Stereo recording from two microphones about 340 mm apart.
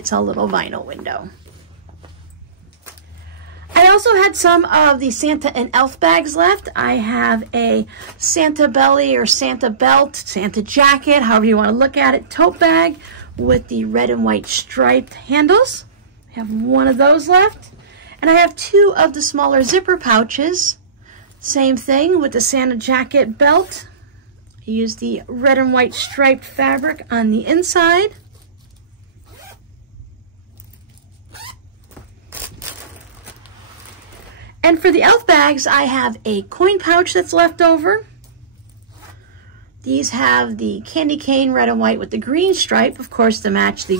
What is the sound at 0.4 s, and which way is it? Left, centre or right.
A woman's voice, right.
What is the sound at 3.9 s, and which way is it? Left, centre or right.
A woman's voice, right.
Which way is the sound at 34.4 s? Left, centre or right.
Right.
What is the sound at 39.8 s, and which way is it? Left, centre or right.
Speech, right.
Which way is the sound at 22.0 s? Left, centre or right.
Right.